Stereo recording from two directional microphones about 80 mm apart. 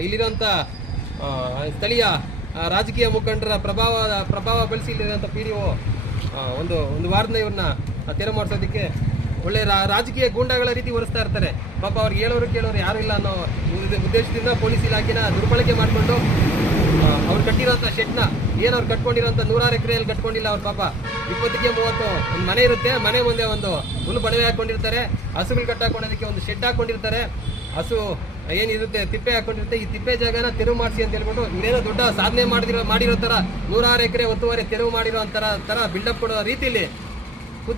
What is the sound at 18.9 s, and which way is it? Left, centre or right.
A man's voice, right.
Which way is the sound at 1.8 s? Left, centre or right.
Right.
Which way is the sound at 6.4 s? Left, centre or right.
Right.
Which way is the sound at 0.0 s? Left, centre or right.
Right.